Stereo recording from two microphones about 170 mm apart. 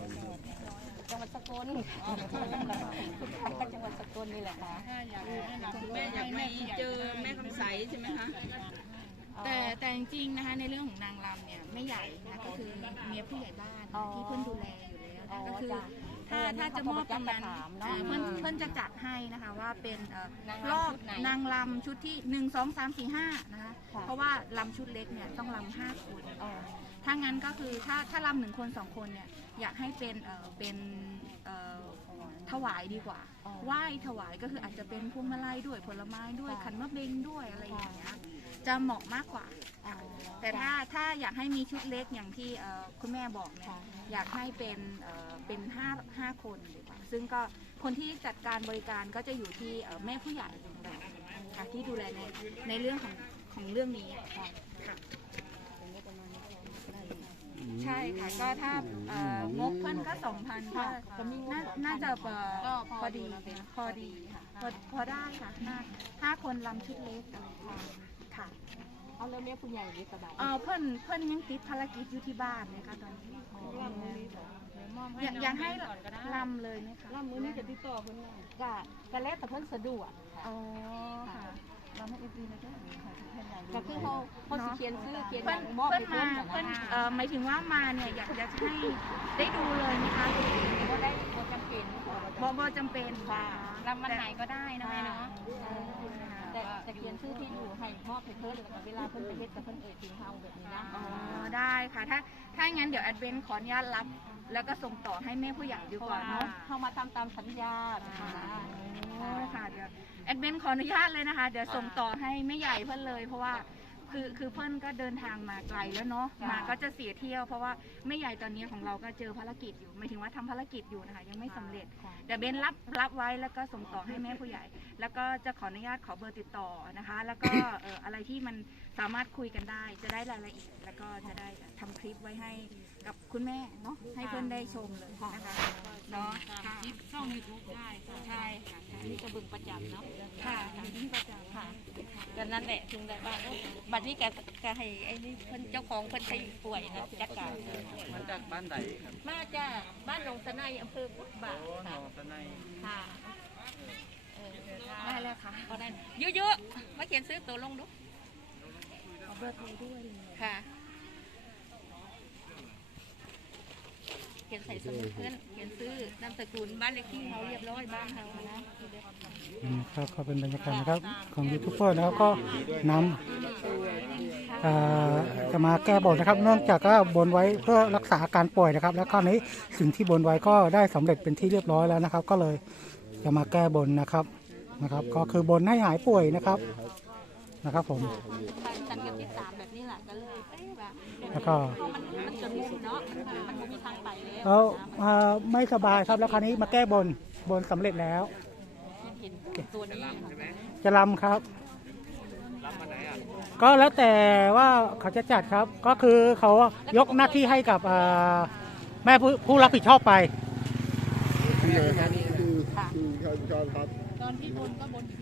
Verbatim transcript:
จังหวัดสกลจังหวัดสกลนี่แหละค่ะแม่อยากให้เจอแม่คำใสใช่ไหมคะแต่แต่จริงๆนะคะในเรื่องของนางรำเนี่ยแม่ใหญ่นะก็คือเมียผู้ใหญ่บ้านที่เพื่อนดูแลอยู่แล้วก็คือถ้าถ้าจะมอบตรงนั้นเพื่อนเพื่อนจะจัดให้นะคะว่าเป็นรอบนางรำชุดที่หนึ่งสองสามสี่ห้านะคะเพราะว่าลำชุดเล็กเนี่ยต้องรำห้าคนถ้างั้นก็คือถ้าถ้ารำหนึ่งคนสองคนเนี่ยอยากให้เป็นเอ่อเป็นเอ่อถวายดีกว่าไหว้ถวายก็คืออาจจะเป็นพวงมาลัยด้วยผลไม้ด้วยขันมะเบงด้วยอะไรอย่างเงี้ยจะเหมาะมากกว่าแต่ถ้าถ้าอยากให้มีชุดเล็กอย่างที่คุณแม่บอกเนี่ยอยากให้เป็นเป็นห้าห้าคนดีกว่าซึ่งก็คนที่จัดการบริการก็จะอยู่ที่แม่ผู้ใหญ่ค่ะที่ดูแลในในเรื่องของของเรื่องนี้ค่ะใช่ค่ะก็ถ้างบเพิ่นก็สองพันก็น่าจะพอดีพอดีค่ะพอได้ค่ะห้าห้าคนลำชุดเล็กค่ะเอาเริ่มเรียกคุณใหญ่ดีสบายเออเพิ่นเพิ่นยังติดภารกิจอยู่ที่บ้านเลยค่ะตอนนี้อยากให้ลำเลยไหมคะลำมือนี่จะติดต่อเพิ่นก็ก็แล้วแต่เพิ่นสะดวกอ๋อค่ะเราไม่ดีนะจ๊ะก็คือเขาเขาเขียนซื้อเขียนอย่างมอบให้เพื่อนเพื่อนเอ่อหมายถึงว่ามาเนี่ยอยากจะให้ได้ดูเลยนะคะก็ได้โบจำเป็นโบโบจำเป็นค่ะรับมันไหนก็ได้นะแม่เนาะแต่แต่เขียนชื่อที่อยู่ให้มอบให้เพื่อนเวลาเพื่อนไปเฮ็ดกับเพื่อนเอ่ยถึงเฮาแบบนี้นะอ๋อได้ค่ะถ้าถ้างั้นเดี๋ยวแอดเวนขออนุญาตรับแล้วก็ส่งต่อให้แม่ผู้ใหญ่ดีกว่าเนาะเข้ามาตามตามสัญญาค่ะเดี๋ยวแอดเวนขออนุญาตเลยนะคะเดี๋ยวส่งต่อให้แม่ใหญ่เพื่อนเลยเพราะว่าคือคือเพื่อนก็เดินทางมาไกลแล้วเนาะมาก็จะเสียเที่ยวเพราะว่าแม่ใหญ่ตอนนี้ของเราก็เจอภารกิจอยู่หมายถึงว่าทำภารกิจอยู่นะคะยังไม่สำเร็จเดี๋ยวเบนรับรับไว้แล้วก็ส่งต่อให้แม่ผู้ใหญ่แล้วก็จะขออนุญาตขอเบอร์ติดต่อนะคะแล้วก็เอ่ออะไรที่มันสามารถคุยกันได้จะได้รายละเอียดแล้วก็จะได้ทำคลิปไว้ให้กับคุณแม่เนาะให้เพื่อนได้ชมเลยนะคะเนาะคลิปช่องยูทูบได้ใช่ค่ะนี่จะบึงประจำเนาะค่ะนี่ประจำค่ะกันนั่นแหละถึงได้บ้างบัดนี้แกแกให้ไอ้นี่เพิ่นเจ้าของเพิ่นไปป่วยนะจัดการมาจากบ้านไหนครับมาจากบ้านหนองสะไนอำเภอพุทธบาทค่ะหนองสะไนค่ะได้แล้วค่ะพอได้เยอะๆมาเขียนซื้อตัวลงดูขอเบอร์โทรด้วยค่ะเขียนใส่สมุดเพื่อนเขียนซื้อนามสกุลบ้านเลขที่เขาเรียบร้อยบ้านเขานะครับก็เป็นบรรยากาศนะครับของยูทูบเบอร์นะครับก็นำจะมาแก้บนนะครับเนื่องจากก็บนไว้เพื่อรักษาอาการป่วยนะครับแล้วคราวนี้สิ่งที่บนไว้ก็ได้สำเร็จเป็นที่เรียบร้อยแล้วนะครับก็เลยจะมาแก้บนนะครับนะครับก็คือบนให้หายป่วยนะครับนะครับผมจันทร์ที่สามแบบนี้แหละก็เลยแล้วก็มันจนมุมเนาะมันไม่มีทางไปแล้วไม่สบายครับแล้วคราวนี้มาแก้บนบนสำเร็จแล้วตัวนี้จะรำครับรำมาไหนอ่ะก็แล้วแต่ว่าเขาจะจัดครับก็คือเขายกหน้าที่ให้กับแม่ผู้รับผิดชอบไปคือคือเขาชอบครับตอนที่บนก็บน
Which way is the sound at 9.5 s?
55° right (ahead or behind).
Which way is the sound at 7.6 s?
90° right.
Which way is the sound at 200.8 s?
10° left (ahead or behind).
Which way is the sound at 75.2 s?
15° right (ahead or behind).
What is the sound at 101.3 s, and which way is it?
A woman's voice, 10° right (ahead or behind).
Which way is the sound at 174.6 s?
Centre (ahead or behind).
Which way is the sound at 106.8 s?
20° left (ahead or behind).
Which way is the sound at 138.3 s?
20° right (ahead or behind).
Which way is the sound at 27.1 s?
25° right (ahead or behind).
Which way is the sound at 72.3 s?
15° right (ahead or behind).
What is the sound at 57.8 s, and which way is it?
A woman's voice, 60° right (ahead or behind).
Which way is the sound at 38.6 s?
10° right (ahead or behind).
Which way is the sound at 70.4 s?
15° right (ahead or behind).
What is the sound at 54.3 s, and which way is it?
Speech, 65° right (ahead or behind).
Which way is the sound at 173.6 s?
35° right (ahead or behind).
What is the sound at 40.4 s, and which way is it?
Speech, 10° right (ahead or behind).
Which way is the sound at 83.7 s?
20° left (ahead or behind).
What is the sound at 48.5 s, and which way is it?
Speech, 10° right (ahead or behind).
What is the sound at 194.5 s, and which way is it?
A woman's voice, 25° left (ahead or behind).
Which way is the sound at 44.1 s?
20° right (ahead or behind).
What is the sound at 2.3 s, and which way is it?
A woman's voice, 60° right (ahead or behind).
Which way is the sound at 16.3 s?
70° right (ahead or behind).